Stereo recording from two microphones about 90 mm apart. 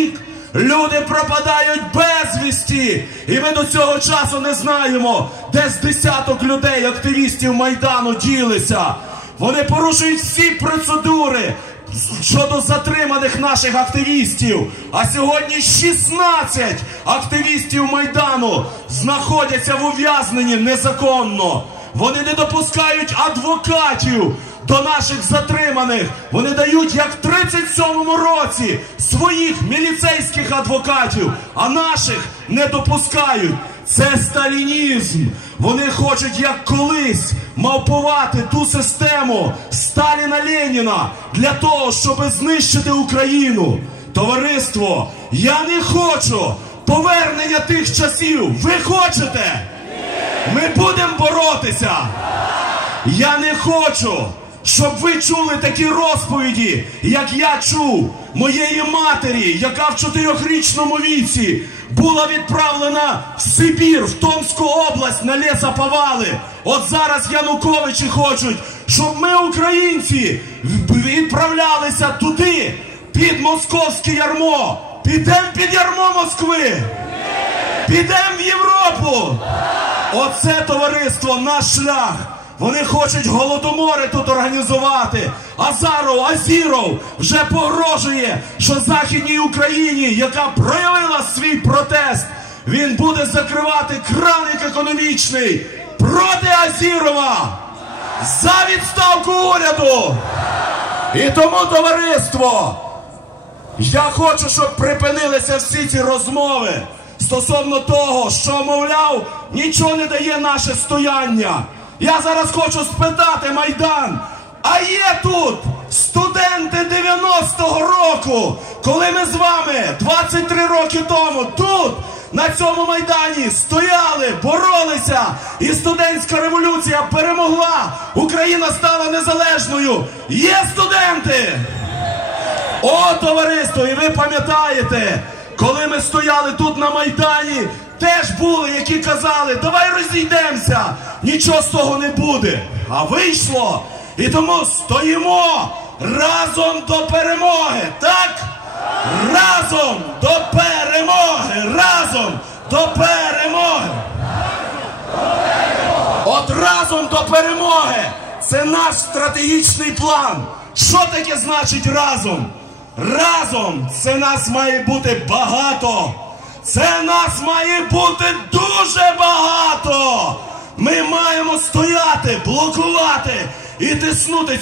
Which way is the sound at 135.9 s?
15° right (ahead or behind).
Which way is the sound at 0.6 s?
35° right (ahead or behind).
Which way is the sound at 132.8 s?
30° right (ahead or behind).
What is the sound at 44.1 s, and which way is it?
A man's voice, 35° right (ahead or behind).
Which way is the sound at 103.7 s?
25° left (ahead or behind).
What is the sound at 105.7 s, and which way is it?
A man's voice, 40° right (ahead or behind).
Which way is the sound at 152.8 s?
30° right (ahead or behind).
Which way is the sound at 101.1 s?
15° left (ahead or behind).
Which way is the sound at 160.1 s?
25° right (ahead or behind).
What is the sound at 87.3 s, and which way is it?
A man's voice, 30° right (ahead or behind).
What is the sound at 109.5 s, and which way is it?
A man's voice, 30° right (ahead or behind).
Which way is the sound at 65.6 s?
35° right (ahead or behind).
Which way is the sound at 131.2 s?
30° right (ahead or behind).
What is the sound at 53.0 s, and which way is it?
A man's voice, 35° right (ahead or behind).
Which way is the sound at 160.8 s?
40° right (ahead or behind).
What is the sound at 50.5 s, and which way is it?
A man's voice, 35° right (ahead or behind).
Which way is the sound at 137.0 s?
30° right (ahead or behind).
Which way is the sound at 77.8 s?
35° right (ahead or behind).